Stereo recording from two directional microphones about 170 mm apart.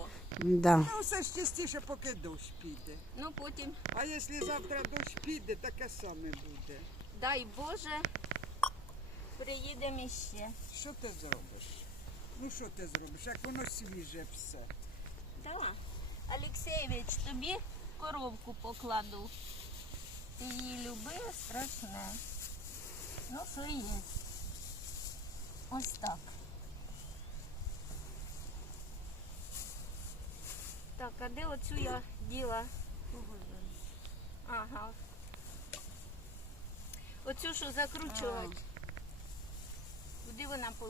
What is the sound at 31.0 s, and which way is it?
Speech, 10° left (ahead or behind).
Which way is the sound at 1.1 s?
25° right (ahead or behind).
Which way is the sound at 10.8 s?
30° left (ahead or behind).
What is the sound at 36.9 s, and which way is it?
Speech, 10° left (ahead or behind).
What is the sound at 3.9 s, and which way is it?
Speech, 50° right (ahead or behind).